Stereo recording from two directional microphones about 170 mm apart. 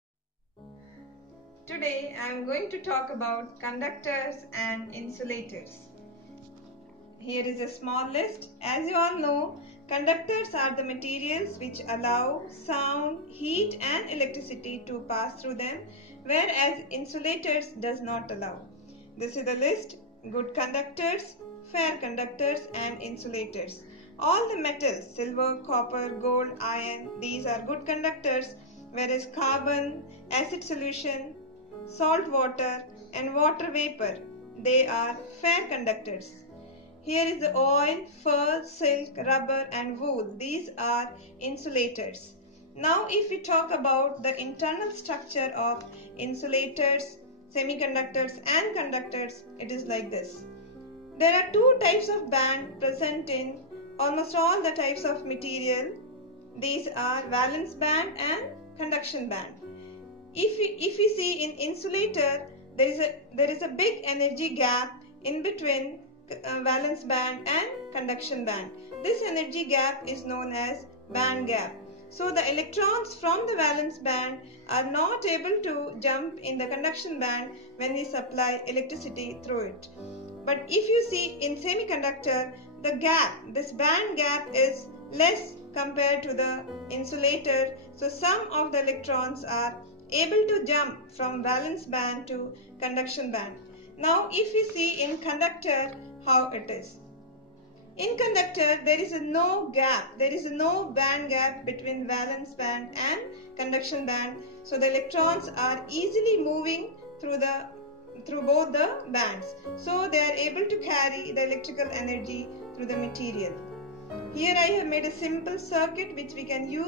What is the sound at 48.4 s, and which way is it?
A woman's voice, 40° left (ahead or behind).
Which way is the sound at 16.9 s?
40° left (ahead or behind).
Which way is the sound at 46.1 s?
15° right (ahead or behind).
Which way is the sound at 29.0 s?
40° left (ahead or behind).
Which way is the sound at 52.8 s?
35° left (ahead or behind).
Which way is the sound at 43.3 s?
45° left (ahead or behind).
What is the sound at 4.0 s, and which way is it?
A woman's voice, 15° left (ahead or behind).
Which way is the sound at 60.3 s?
35° left (ahead or behind).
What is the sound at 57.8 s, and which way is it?
A woman's voice, 35° left (ahead or behind).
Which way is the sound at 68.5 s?
35° left (ahead or behind).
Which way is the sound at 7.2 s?
35° left (ahead or behind).